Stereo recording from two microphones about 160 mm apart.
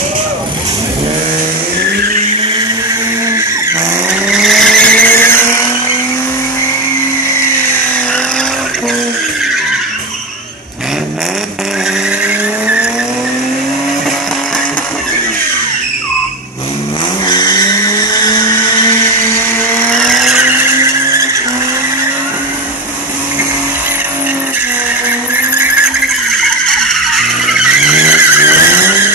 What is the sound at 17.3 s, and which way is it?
Vehicle, 25° left (ahead or behind).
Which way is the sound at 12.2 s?
10° right (ahead or behind).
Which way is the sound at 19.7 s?
10° left (ahead or behind).